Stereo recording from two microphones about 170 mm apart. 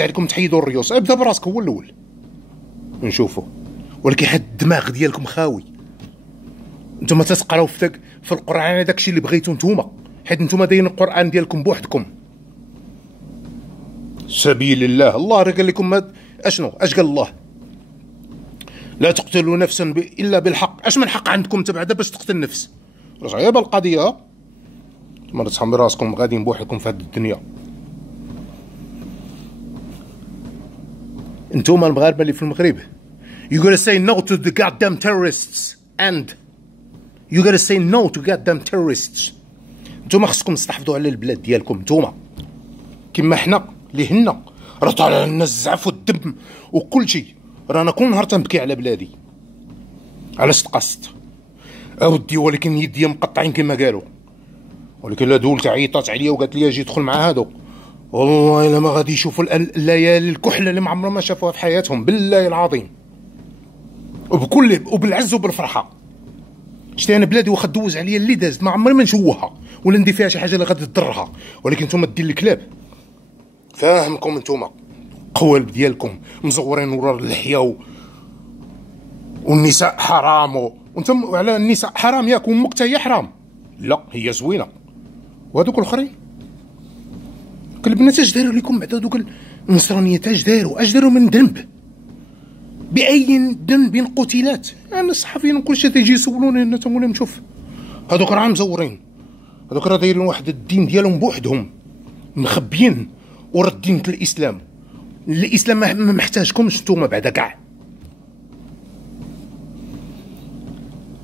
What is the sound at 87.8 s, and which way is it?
Speech, 10° left (ahead or behind).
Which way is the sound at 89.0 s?
10° left (ahead or behind).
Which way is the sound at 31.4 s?
10° left (ahead or behind).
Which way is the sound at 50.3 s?
10° left (ahead or behind).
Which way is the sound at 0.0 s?
10° left (ahead or behind).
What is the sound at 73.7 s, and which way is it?
Speech, 15° left (ahead or behind).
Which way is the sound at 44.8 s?
Centre (ahead or behind).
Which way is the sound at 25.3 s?
10° left (ahead or behind).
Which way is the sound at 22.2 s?
5° left (ahead or behind).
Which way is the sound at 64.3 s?
10° left (ahead or behind).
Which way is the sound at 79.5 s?
15° left (ahead or behind).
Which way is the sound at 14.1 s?
10° left (ahead or behind).